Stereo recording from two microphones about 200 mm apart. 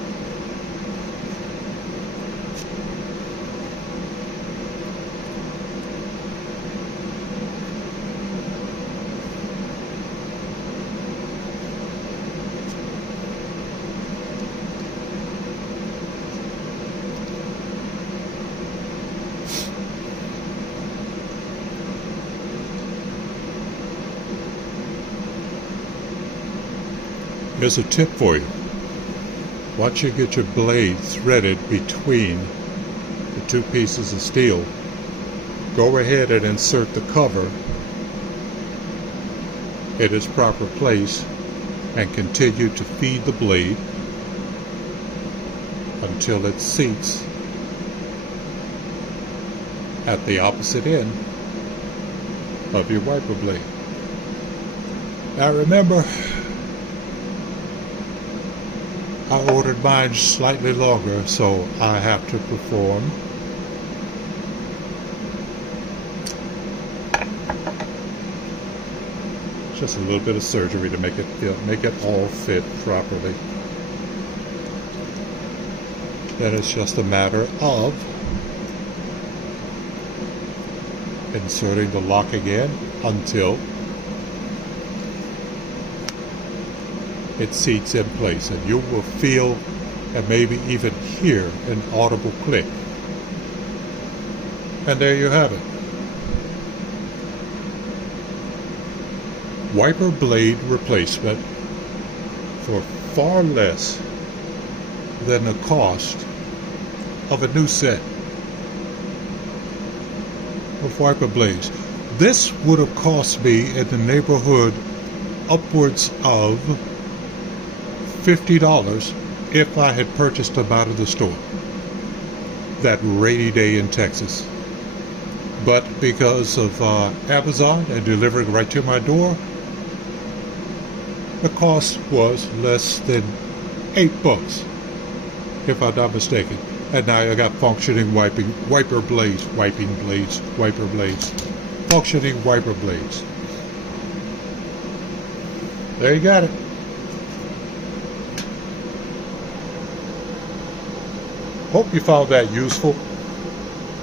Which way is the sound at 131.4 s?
45° right (ahead or behind).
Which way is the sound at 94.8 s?
45° right (ahead or behind).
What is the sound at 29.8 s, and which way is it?
Speech, 50° right (ahead or behind).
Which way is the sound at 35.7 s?
45° right (ahead or behind).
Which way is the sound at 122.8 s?
50° right (ahead or behind).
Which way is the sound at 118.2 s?
50° right (ahead or behind).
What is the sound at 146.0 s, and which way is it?
A man's voice, 45° right (ahead or behind).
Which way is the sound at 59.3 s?
50° right (ahead or behind).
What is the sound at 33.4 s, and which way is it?
Speech, 50° right (ahead or behind).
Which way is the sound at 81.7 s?
45° right (ahead or behind).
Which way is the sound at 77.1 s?
45° right (ahead or behind).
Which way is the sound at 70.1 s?
45° right (ahead or behind).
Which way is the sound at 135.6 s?
45° right (ahead or behind).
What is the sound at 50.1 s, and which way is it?
A man's voice, 50° right (ahead or behind).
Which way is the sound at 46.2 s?
45° right (ahead or behind).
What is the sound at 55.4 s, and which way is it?
A man's voice, 45° right (ahead or behind).